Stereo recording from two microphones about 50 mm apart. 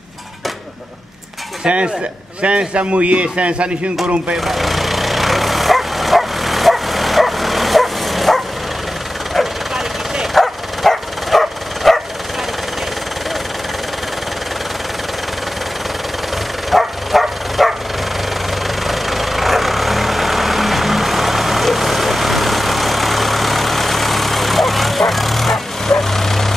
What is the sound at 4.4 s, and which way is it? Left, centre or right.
Bow-wow, centre.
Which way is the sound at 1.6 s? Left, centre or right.
Right.